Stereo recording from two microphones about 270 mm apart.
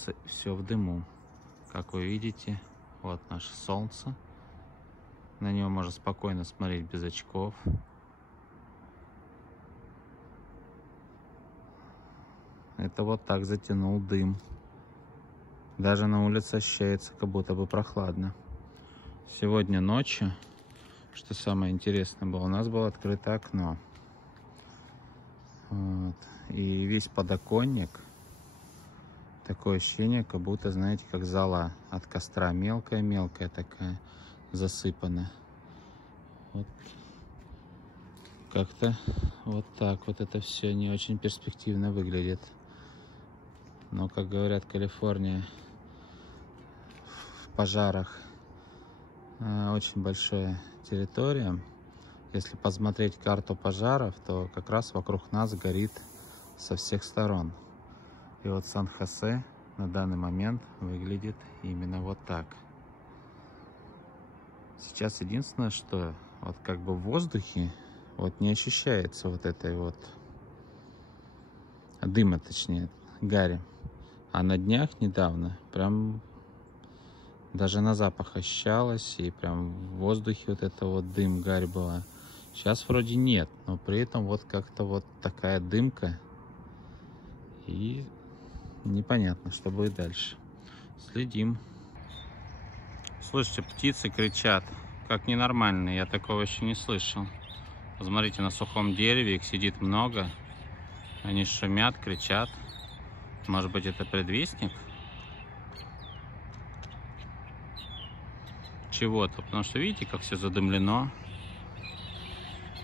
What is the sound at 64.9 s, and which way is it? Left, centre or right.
Speech, centre.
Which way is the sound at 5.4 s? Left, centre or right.
Centre.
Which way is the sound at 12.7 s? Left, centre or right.
Centre.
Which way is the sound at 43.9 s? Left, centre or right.
Centre.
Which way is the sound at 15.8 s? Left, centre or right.
Centre.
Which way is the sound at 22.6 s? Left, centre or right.
Centre.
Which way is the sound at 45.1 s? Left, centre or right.
Left.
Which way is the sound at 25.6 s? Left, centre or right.
Centre.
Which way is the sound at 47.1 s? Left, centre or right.
Centre.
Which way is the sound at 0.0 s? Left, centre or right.
Centre.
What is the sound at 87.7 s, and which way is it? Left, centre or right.
Speech, left.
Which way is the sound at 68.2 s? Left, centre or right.
Centre.